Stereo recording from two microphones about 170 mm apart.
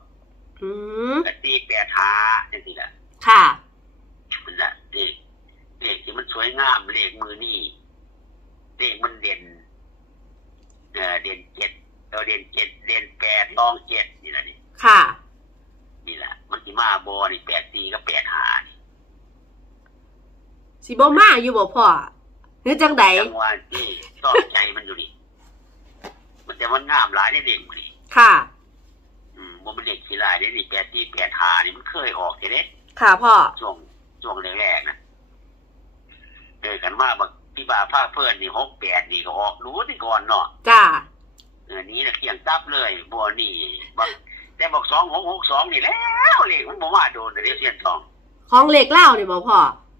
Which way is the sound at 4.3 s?
20° left (ahead or behind).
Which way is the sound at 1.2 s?
20° left (ahead or behind).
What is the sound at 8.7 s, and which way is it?
A man's voice, 20° left (ahead or behind).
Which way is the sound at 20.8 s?
10° right (ahead or behind).